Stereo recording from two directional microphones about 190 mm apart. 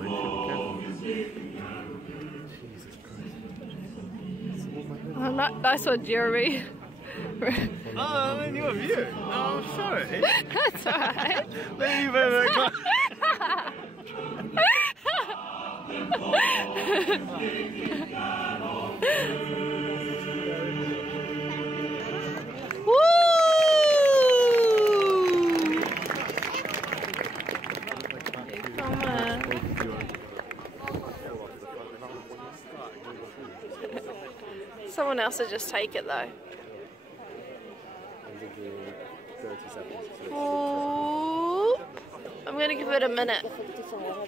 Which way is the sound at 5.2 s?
10° left (ahead or behind).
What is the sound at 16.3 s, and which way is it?
Speech, 10° left (ahead or behind).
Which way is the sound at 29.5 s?
50° right (ahead or behind).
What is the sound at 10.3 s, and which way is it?
Speech, 20° left (ahead or behind).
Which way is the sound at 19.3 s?
35° left (ahead or behind).